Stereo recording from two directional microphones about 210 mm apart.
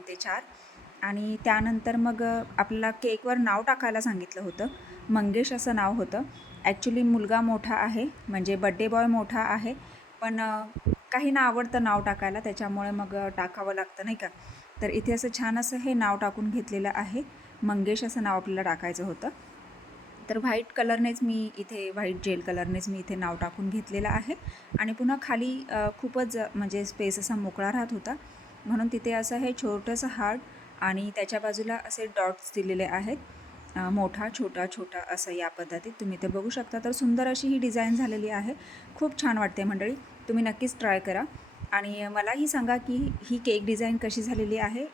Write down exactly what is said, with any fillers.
ते चार. आणि त्यानंतर मग आपल्याला केकवर नाव टाकायला सांगितलं होतं. मंगेश असं नाव होतं. ॲक्च्युली मुलगा मोठा आहे, म्हणजे बड्डे बॉय मोठा आहे, पण काहींना आवडतं नाव टाकायला, त्याच्यामुळे मग टाकावं लागतं नाही का. तर इथे असं छान असं हे नाव टाकून घेतलेलं आहे. मंगेश असं नाव आपल्याला टाकायचं होतं. तर व्हाईट कलरनेच मी इथे व्हाईट जेल कलरनेच मी इथे नाव टाकून घेतलेलं आहे. आणि पुन्हा खाली खूपच म्हणजे स्पेस असा मोकळा राहत होता, म्हणून तिथे असं हे छोटंसं हार्ट आणि त्याच्या बाजूला असे डॉट्स दिलेले आहेत, मोठा छोटा छोटा असं या पद्धतीत तुम्ही ते बघू शकता. तर सुंदर अशी ही डिझाईन झालेली आहे. खूप छान वाटते मंडळी, तुम्ही नक्कीच ट्राय करा आणि मलाही सांगा की ही केक डिझाईन कशी झालेली आहे.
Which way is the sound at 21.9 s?
5° left (ahead or behind).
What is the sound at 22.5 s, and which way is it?
A woman's voice, centre (ahead or behind).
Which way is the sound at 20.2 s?
5° left (ahead or behind).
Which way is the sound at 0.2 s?
5° left (ahead or behind).